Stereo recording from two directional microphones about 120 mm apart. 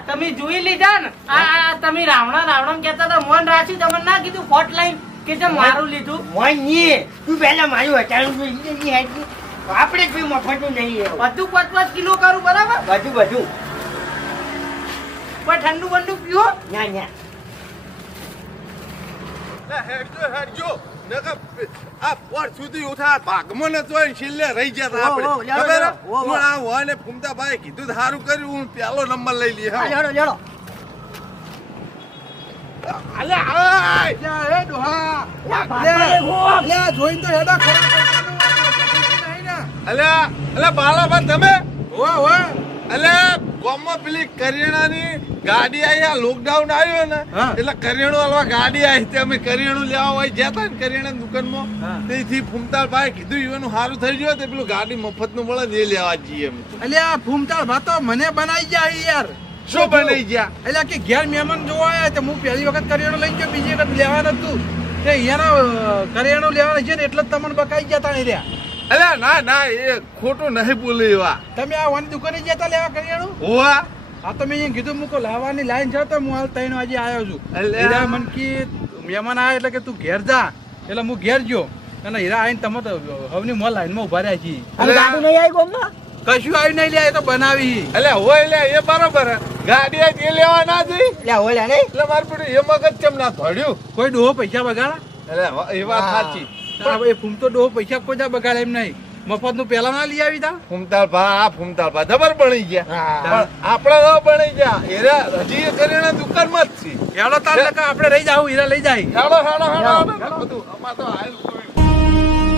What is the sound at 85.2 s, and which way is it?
Speech, 30° left (ahead or behind).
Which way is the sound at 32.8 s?
Centre (ahead or behind).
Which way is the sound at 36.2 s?
25° left (ahead or behind).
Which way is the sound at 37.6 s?
25° left (ahead or behind).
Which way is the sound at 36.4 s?
10° left (ahead or behind).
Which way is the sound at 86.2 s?
Centre (ahead or behind).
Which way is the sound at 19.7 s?
10° left (ahead or behind).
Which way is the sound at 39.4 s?
Centre (ahead or behind).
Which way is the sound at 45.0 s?
Centre (ahead or behind).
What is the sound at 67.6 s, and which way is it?
Speech, centre (ahead or behind).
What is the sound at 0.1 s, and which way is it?
A woman's voice, 10° right (ahead or behind).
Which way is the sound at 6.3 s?
Centre (ahead or behind).